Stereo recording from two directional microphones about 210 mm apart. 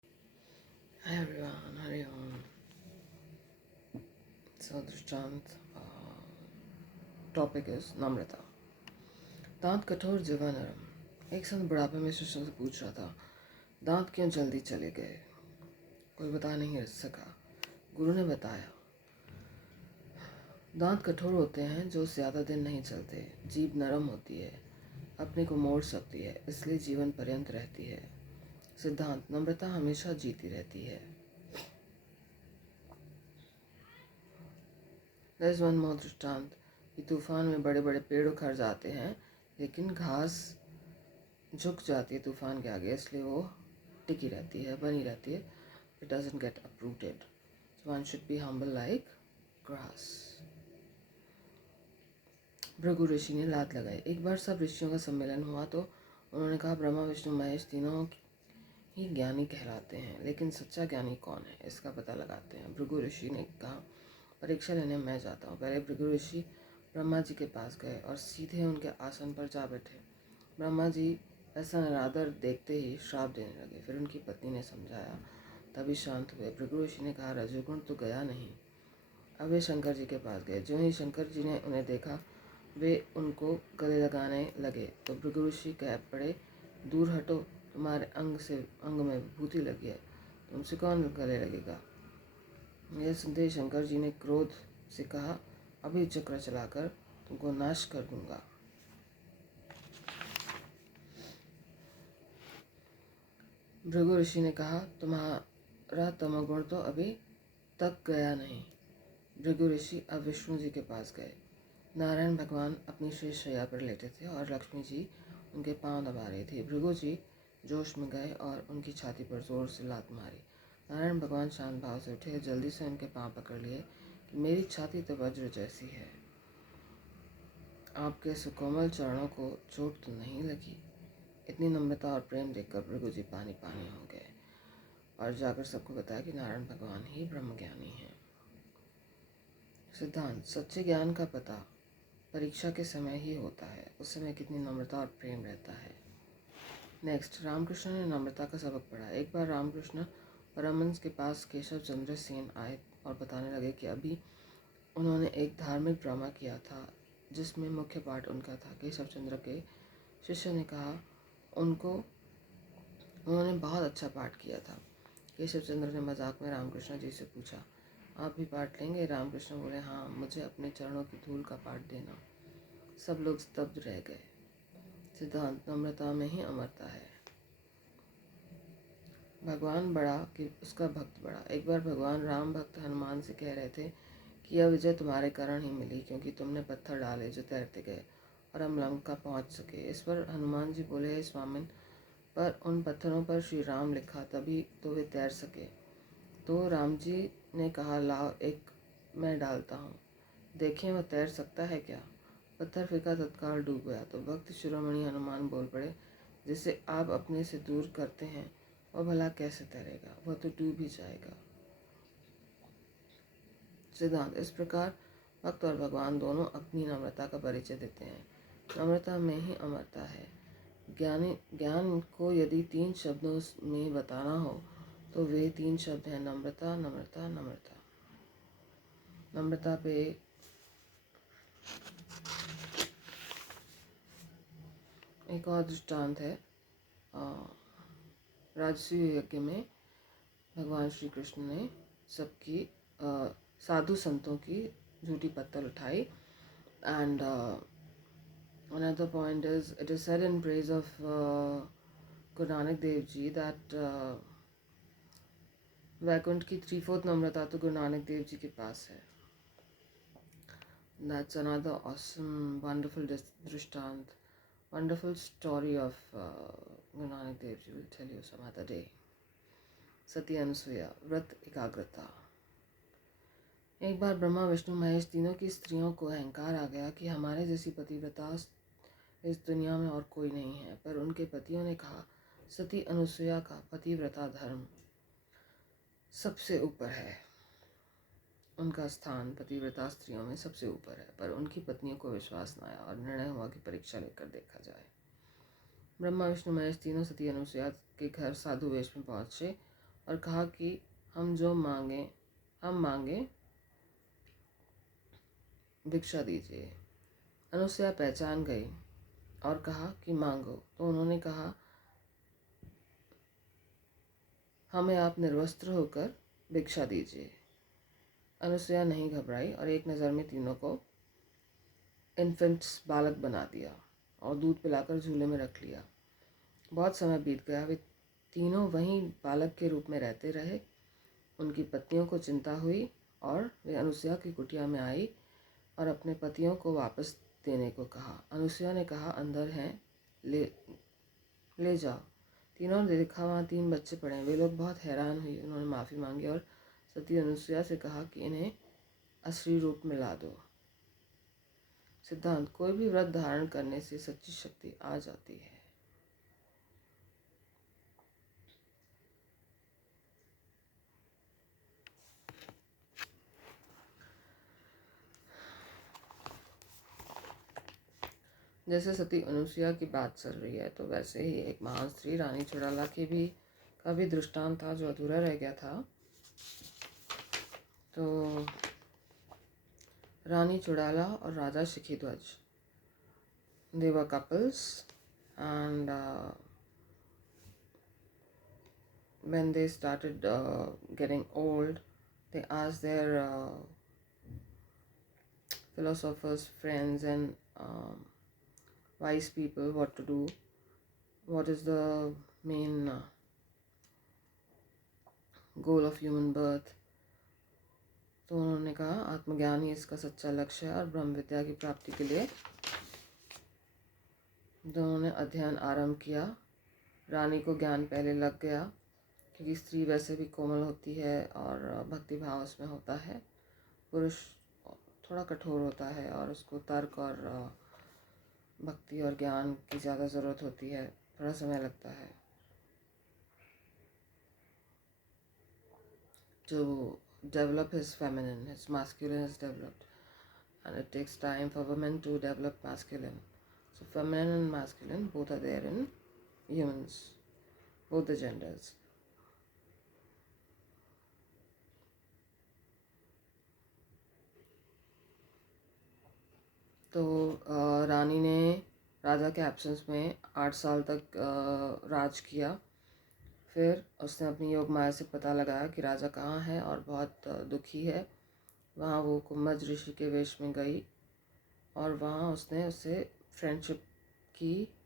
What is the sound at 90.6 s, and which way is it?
Speech, 15° right (ahead or behind).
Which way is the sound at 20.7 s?
20° right (ahead or behind).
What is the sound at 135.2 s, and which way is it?
Speech, 15° right (ahead or behind).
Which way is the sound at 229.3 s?
15° right (ahead or behind).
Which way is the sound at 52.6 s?
15° right (ahead or behind).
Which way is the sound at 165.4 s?
20° right (ahead or behind).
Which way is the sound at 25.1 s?
15° right (ahead or behind).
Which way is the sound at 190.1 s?
15° right (ahead or behind).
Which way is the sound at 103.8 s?
20° right (ahead or behind).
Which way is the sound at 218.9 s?
15° right (ahead or behind).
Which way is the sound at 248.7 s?
20° right (ahead or behind).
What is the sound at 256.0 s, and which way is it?
Speech, 15° right (ahead or behind).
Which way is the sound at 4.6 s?
15° right (ahead or behind).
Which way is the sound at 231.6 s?
15° left (ahead or behind).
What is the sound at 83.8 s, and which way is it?
Speech, 15° right (ahead or behind).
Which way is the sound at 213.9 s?
15° right (ahead or behind).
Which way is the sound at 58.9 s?
15° right (ahead or behind).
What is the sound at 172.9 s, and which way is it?
Speech, 15° right (ahead or behind).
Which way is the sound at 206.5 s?
15° right (ahead or behind).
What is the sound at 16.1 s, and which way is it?
Speech, 15° right (ahead or behind).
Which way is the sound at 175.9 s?
15° right (ahead or behind).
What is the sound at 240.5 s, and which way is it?
Speech, 20° right (ahead or behind).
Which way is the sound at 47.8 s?
15° right (ahead or behind).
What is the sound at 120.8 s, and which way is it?
Speech, 15° right (ahead or behind).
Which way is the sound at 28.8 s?
15° right (ahead or behind).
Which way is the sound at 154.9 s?
15° right (ahead or behind).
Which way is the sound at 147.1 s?
15° right (ahead or behind).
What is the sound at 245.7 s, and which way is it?
Speech, 15° right (ahead or behind).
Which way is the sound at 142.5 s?
15° right (ahead or behind).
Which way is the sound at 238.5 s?
20° right (ahead or behind).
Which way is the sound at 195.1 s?
15° right (ahead or behind).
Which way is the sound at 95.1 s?
15° right (ahead or behind).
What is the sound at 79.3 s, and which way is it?
Speech, 15° right (ahead or behind).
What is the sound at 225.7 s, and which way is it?
Speech, 15° right (ahead or behind).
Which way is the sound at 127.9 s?
15° right (ahead or behind).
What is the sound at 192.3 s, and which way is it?
Speech, 15° right (ahead or behind).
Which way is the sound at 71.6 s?
15° right (ahead or behind).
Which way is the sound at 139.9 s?
15° right (ahead or behind).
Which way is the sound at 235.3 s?
20° right (ahead or behind).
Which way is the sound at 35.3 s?
15° right (ahead or behind).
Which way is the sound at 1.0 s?
20° right (ahead or behind).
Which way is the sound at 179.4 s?
15° right (ahead or behind).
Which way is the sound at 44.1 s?
15° right (ahead or behind).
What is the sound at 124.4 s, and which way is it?
Speech, 20° right (ahead or behind).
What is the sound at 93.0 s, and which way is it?
Speech, 15° right (ahead or behind).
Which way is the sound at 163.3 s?
15° right (ahead or behind).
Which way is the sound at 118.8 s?
15° right (ahead or behind).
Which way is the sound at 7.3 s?
15° right (ahead or behind).